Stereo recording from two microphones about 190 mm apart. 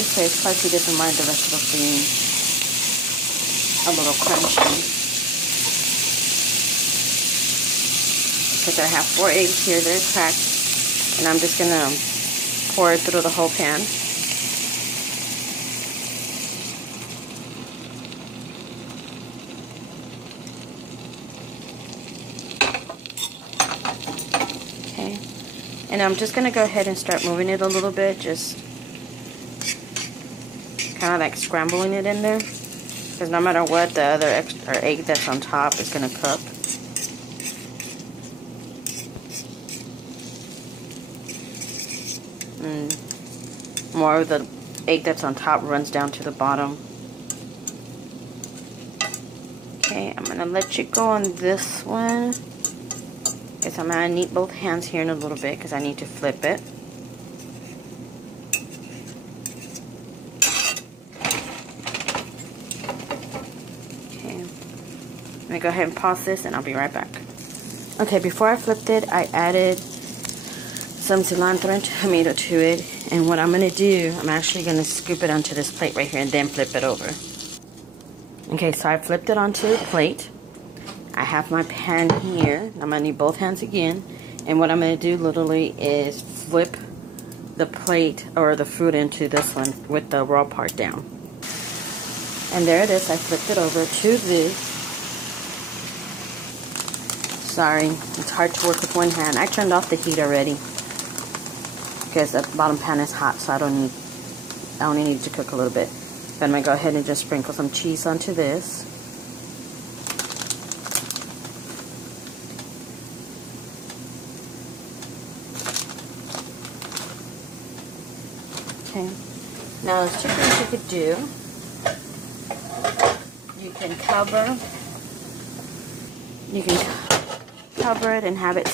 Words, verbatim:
Okay, slightly different mind the vegetable being a little crunchy. Because I have four eggs here that are cracked, and I'm just gonna pour it through the whole pan. Okay, and I'm just gonna go ahead and start moving it a little bit, just kind of like scrambling it in there, because no matter what, the other extra egg that's on top is gonna cook. And more of the egg that's on top runs down to the bottom. Okay, I'm gonna let you go on this one, because I'm gonna need both hands here in a little bit, because I need to flip it. I'm gonna go ahead and pause this and I'll be right back. Okay, before I flipped it, I added some cilantro and tomato to it, and what I'm gonna do, I'm actually gonna scoop it onto this plate right here and then flip it over. Okay, so I flipped it onto the plate. I have my pan here. I'm gonna need both hands again, and what I'm gonna do literally is flip the plate or the food into this one with the raw part down. And there it is, I flipped it over to this. Sorry, it's hard to work with one hand. I turned off the heat already because the bottom pan is hot, so I don't need, I only need it to cook a little bit. Then I'm going to go ahead and just sprinkle some cheese onto this. Okay. Now, there's two things you could do. You can cover, you can cover it and have it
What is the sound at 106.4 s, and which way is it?
Speech, 15° right (ahead or behind).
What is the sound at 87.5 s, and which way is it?
Speech, 25° right (ahead or behind).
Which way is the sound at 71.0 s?
15° right (ahead or behind).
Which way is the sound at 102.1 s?
15° right (ahead or behind).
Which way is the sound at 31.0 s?
Centre (ahead or behind).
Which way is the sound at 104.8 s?
15° right (ahead or behind).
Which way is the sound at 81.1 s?
20° right (ahead or behind).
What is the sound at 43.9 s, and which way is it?
Speech, 5° right (ahead or behind).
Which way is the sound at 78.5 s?
15° right (ahead or behind).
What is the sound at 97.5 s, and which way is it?
Speech, 15° right (ahead or behind).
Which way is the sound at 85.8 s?
20° right (ahead or behind).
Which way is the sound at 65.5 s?
5° right (ahead or behind).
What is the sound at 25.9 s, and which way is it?
Speech, 5° right (ahead or behind).